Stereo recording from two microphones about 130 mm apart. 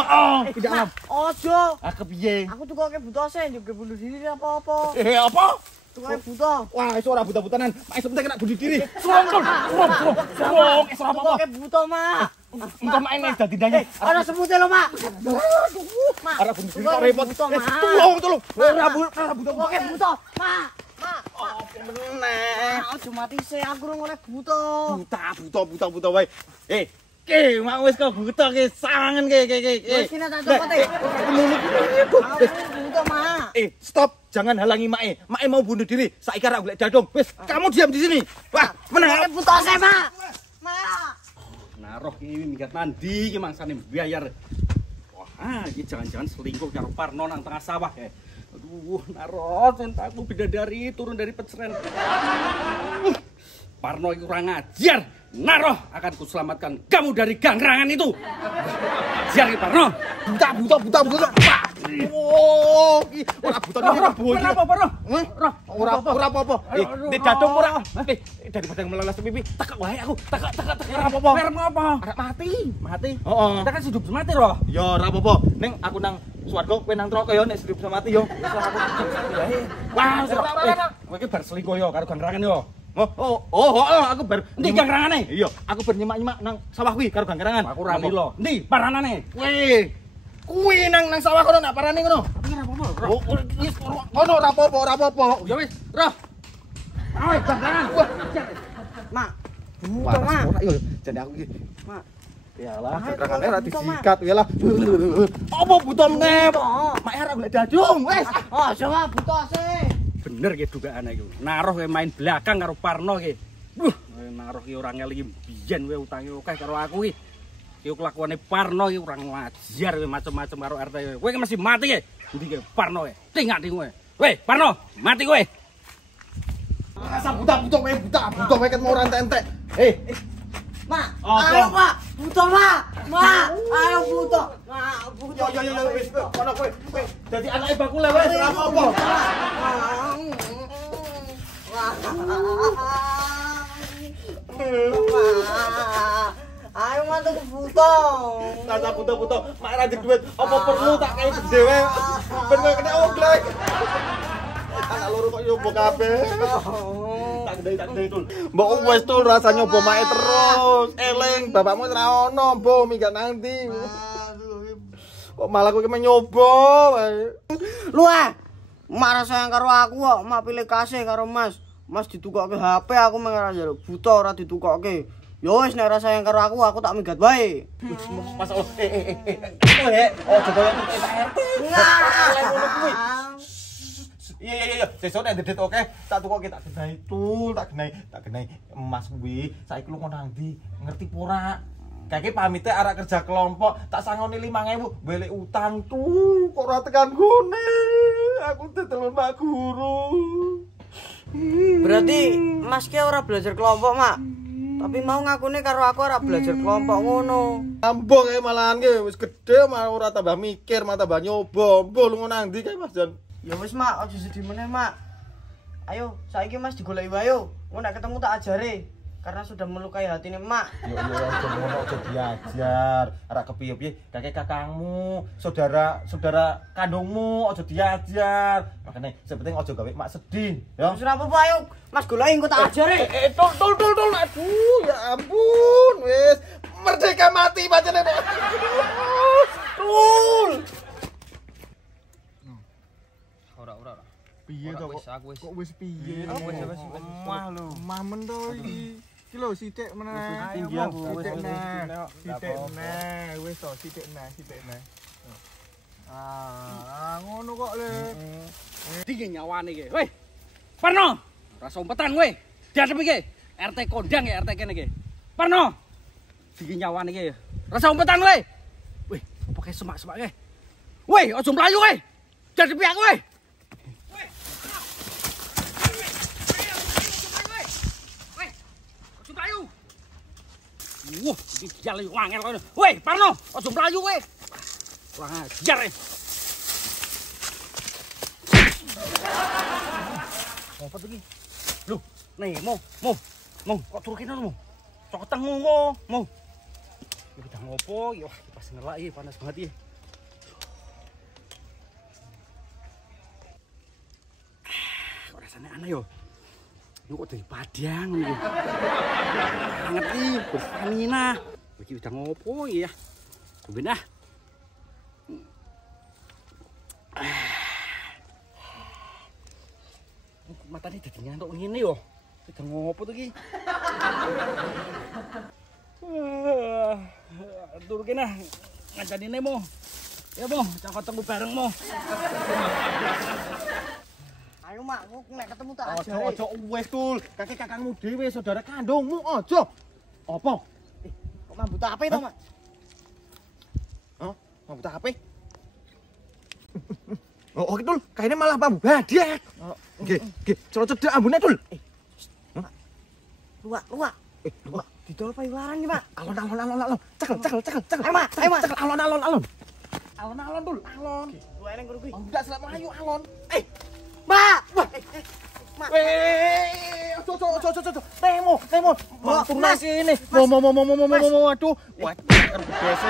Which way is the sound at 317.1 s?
10° right (ahead or behind).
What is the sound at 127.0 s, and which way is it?
Speech, 5° right (ahead or behind).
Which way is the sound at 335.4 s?
5° left (ahead or behind).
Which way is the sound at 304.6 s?
10° right (ahead or behind).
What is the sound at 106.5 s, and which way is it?
Speech, centre (ahead or behind).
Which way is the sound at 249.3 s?
Centre (ahead or behind).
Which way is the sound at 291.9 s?
5° right (ahead or behind).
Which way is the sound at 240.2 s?
30° right (ahead or behind).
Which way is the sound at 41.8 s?
5° right (ahead or behind).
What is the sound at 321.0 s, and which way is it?
Speech, 10° right (ahead or behind).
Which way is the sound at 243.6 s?
Centre (ahead or behind).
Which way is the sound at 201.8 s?
10° right (ahead or behind).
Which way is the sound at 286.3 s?
5° right (ahead or behind).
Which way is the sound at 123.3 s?
Centre (ahead or behind).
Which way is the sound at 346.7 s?
5° left (ahead or behind).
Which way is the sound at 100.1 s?
Centre (ahead or behind).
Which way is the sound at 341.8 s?
5° right (ahead or behind).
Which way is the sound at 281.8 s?
5° right (ahead or behind).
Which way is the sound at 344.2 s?
5° right (ahead or behind).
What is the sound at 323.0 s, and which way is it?
Speech, 5° right (ahead or behind).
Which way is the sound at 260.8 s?
Centre (ahead or behind).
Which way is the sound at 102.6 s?
Centre (ahead or behind).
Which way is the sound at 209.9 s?
5° right (ahead or behind).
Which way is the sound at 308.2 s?
Centre (ahead or behind).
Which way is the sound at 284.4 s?
5° right (ahead or behind).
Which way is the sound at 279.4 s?
5° right (ahead or behind).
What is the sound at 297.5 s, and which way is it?
Speech, 10° right (ahead or behind).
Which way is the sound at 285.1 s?
5° right (ahead or behind).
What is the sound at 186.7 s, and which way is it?
A man's voice, 10° right (ahead or behind).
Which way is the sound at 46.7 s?
5° right (ahead or behind).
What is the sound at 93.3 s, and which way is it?
Speech, 10° right (ahead or behind).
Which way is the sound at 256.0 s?
5° right (ahead or behind).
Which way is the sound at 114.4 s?
Centre (ahead or behind).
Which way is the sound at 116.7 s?
10° right (ahead or behind).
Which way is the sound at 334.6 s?
20° left (ahead or behind).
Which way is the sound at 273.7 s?
5° right (ahead or behind).